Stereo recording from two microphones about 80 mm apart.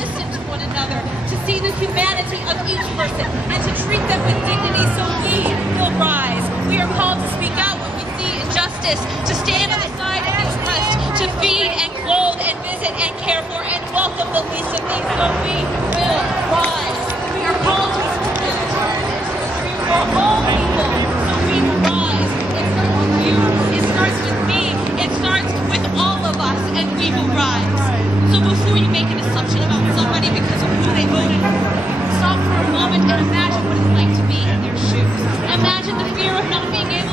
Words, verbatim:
listen to one another, to see the humanity of each person, and to treat them with dignity so we will rise. We are called to speak out when we see injustice, to stand on the side of the oppressed, to feed and clothe and visit and care for and welcome the least of these, so we will rise. We are called to speak for all people, so we will rise. It starts with you, it starts with me, it starts with all of us, and we will rise. So before you make an assumption about somebody because of who they voted for, stop for a moment and imagine what it's like to be in their shoes. Imagine the fear of not being able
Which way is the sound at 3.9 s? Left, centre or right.
Right.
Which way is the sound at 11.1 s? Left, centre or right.
Centre.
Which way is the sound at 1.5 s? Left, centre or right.
Centre.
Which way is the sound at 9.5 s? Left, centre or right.
Centre.